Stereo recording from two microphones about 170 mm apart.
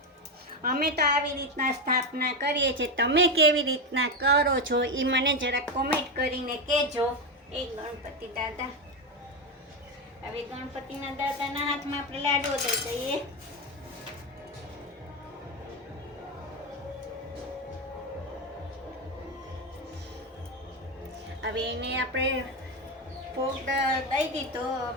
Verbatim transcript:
અમે તો આવી રીતના સ્થાપના કરીએ છીએ, તમે કેવી રીતના કરો છો એ મને જરા કોમેન્ટ કરીને કહેજો. એ ગણપતિ દાદા, હવે ગણપતિના દાદાના હાથમાં આપણે લાડવો દઈ દઈએ. હવે એને આપણે ભોગ દઈ દીધો.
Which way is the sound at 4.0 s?
75° right (ahead or behind).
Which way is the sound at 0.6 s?
60° right (ahead or behind).